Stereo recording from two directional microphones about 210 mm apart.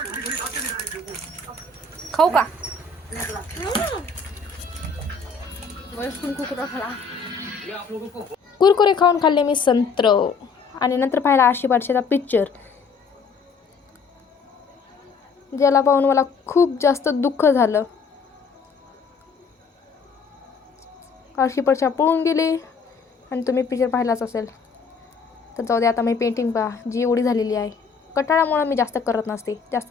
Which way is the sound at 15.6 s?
15° left (ahead or behind).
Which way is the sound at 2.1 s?
5° left (ahead or behind).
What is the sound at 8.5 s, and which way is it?
A woman's voice, 20° left (ahead or behind).